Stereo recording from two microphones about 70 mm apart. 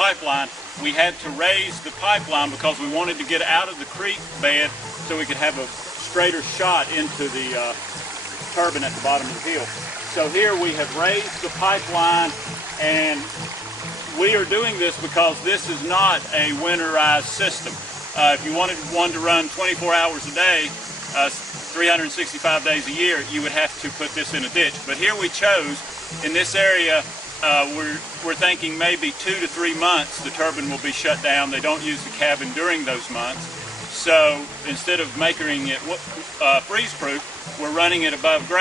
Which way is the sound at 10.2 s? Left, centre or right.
Left.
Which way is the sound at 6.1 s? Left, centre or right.
Left.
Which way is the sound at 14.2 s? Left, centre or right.
Left.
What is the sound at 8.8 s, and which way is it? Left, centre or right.
Speech, left.